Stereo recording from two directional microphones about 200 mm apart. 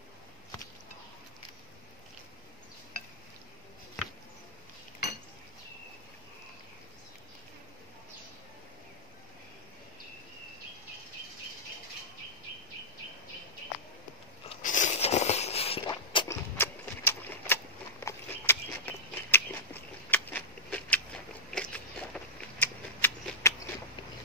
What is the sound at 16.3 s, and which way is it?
Horse, 10° left (ahead or behind).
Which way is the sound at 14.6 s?
40° left (ahead or behind).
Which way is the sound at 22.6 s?
10° left (ahead or behind).